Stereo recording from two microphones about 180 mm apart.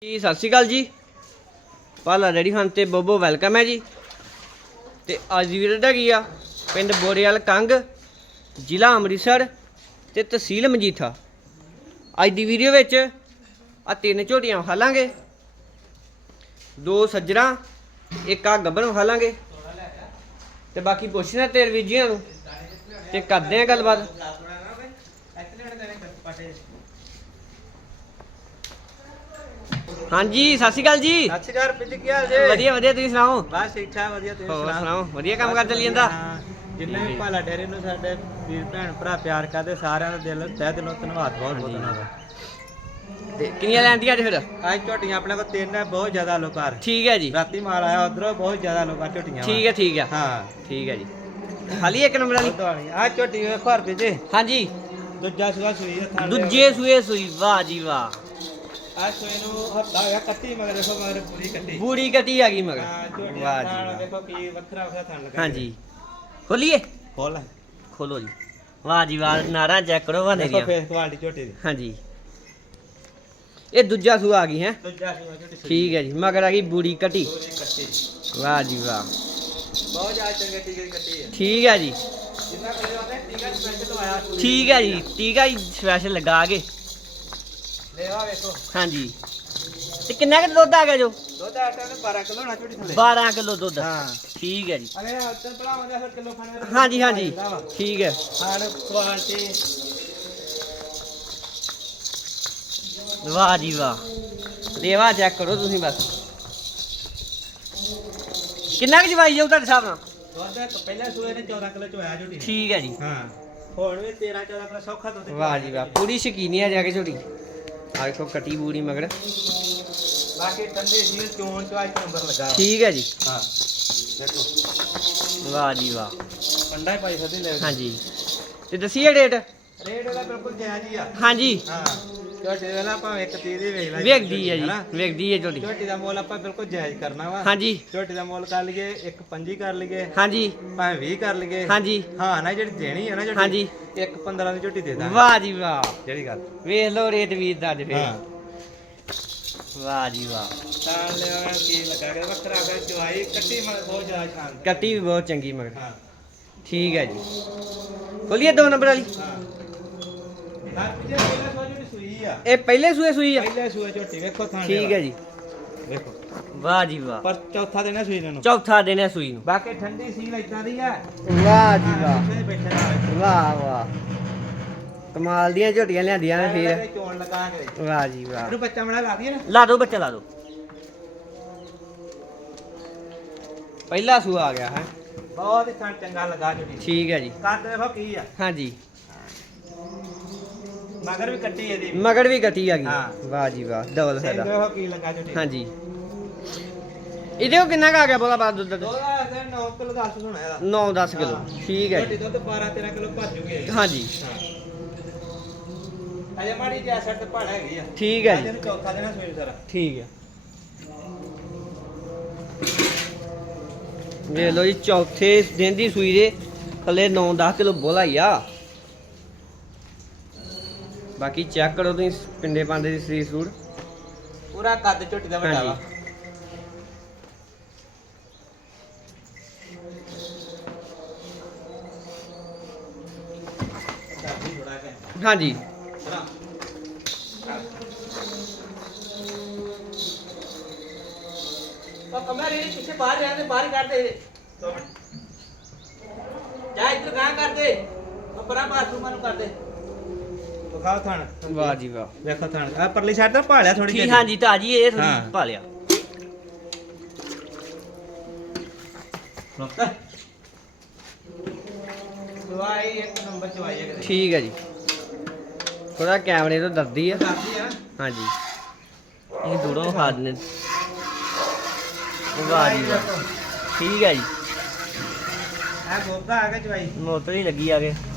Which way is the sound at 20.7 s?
15° right (ahead or behind).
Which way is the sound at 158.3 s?
5° right (ahead or behind).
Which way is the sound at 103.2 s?
5° right (ahead or behind).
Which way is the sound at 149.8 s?
10° right (ahead or behind).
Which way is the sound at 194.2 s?
20° left (ahead or behind).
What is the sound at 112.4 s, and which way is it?
Speech, 5° left (ahead or behind).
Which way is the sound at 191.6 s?
Centre (ahead or behind).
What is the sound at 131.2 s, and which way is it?
A man's voice, centre (ahead or behind).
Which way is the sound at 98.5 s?
30° left (ahead or behind).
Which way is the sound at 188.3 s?
Centre (ahead or behind).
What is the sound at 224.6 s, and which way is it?
Speech, 20° right (ahead or behind).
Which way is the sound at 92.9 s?
Centre (ahead or behind).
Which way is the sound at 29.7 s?
Centre (ahead or behind).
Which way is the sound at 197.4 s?
Centre (ahead or behind).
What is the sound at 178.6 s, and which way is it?
Speech, 65° right (ahead or behind).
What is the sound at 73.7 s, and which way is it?
Speech, centre (ahead or behind).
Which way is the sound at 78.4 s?
5° right (ahead or behind).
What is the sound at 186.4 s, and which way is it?
A man's voice, centre (ahead or behind).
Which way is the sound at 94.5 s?
Centre (ahead or behind).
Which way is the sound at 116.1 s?
Centre (ahead or behind).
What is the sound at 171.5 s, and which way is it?
Speech, centre (ahead or behind).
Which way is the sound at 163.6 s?
30° left (ahead or behind).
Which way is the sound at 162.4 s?
5° right (ahead or behind).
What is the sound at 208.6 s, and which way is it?
A man's voice, 20° left (ahead or behind).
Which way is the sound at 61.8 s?
Centre (ahead or behind).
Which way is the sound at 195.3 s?
Centre (ahead or behind).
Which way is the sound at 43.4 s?
Centre (ahead or behind).